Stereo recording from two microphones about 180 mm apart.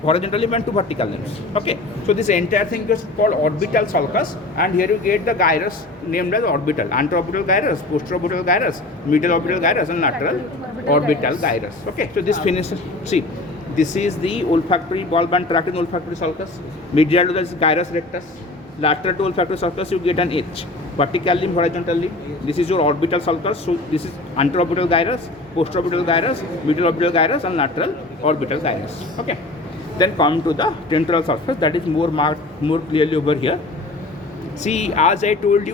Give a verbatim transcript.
horizontally bent to vertical limbs. Okay, so this entire thing is called orbital sulcus, and here you get the gyrus named as orbital, anterorbital gyrus, posterorbital gyrus, middle orbital gyrus, and lateral orbital gyrus. Okay, so this finishes. See, this is the olfactory bulb and tracting olfactory sulcus. Medial to this gyrus rectus. Lateral to olfactory sulcus, you get an H. Vertical limb, horizontal limb. This is your orbital sulcus. So this is anterorbital gyrus, posterorbital gyrus, middle orbital gyrus, and lateral orbital gyrus. Okay. Then come to the temporal surface, that is more marked more clearly over here. See, as I told you,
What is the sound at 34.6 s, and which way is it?
Speech, 40° left (ahead or behind).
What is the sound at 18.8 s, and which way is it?
Speech, 30° left (ahead or behind).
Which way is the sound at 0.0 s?
35° left (ahead or behind).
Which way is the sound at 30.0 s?
25° left (ahead or behind).